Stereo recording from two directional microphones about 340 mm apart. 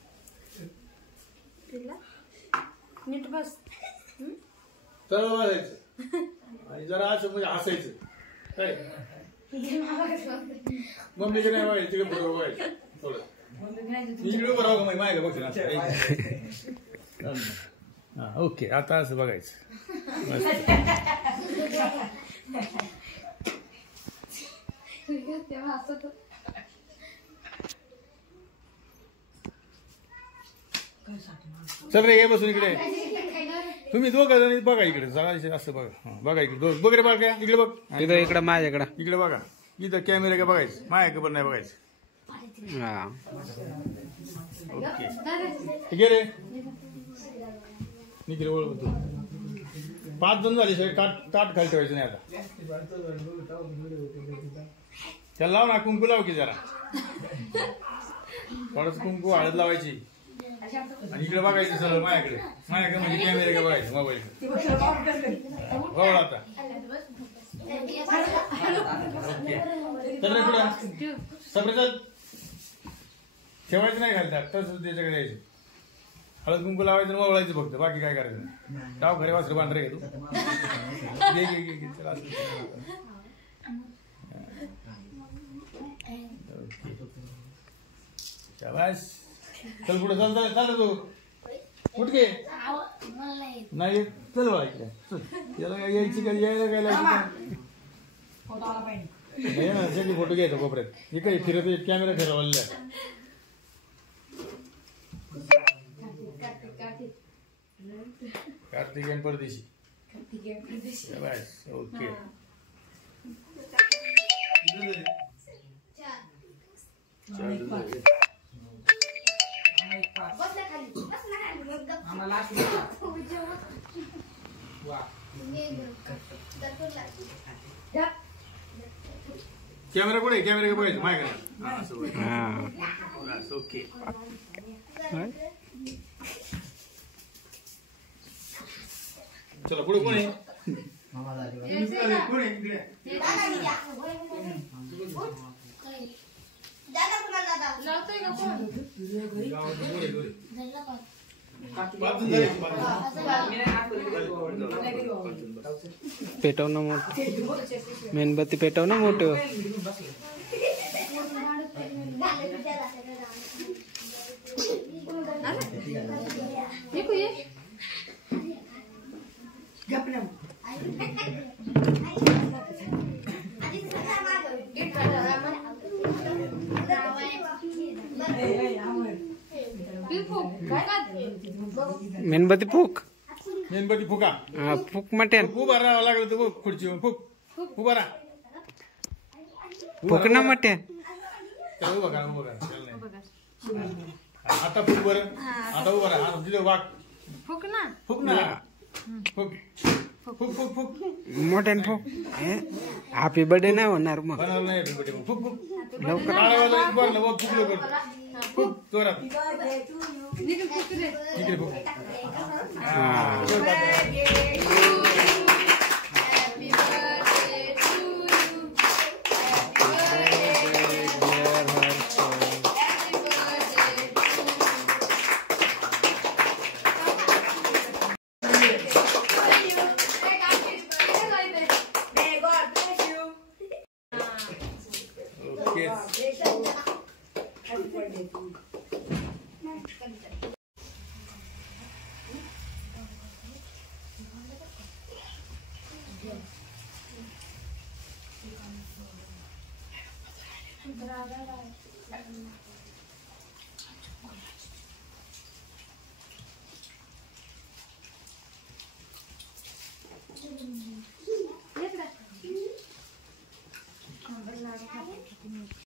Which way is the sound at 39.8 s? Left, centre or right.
Centre.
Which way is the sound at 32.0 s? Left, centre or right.
Centre.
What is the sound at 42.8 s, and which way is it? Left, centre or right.
A man's voice, centre.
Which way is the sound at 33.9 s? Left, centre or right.
Centre.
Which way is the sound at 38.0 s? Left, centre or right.
Centre.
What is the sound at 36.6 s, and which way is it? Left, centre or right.
A man's voice, centre.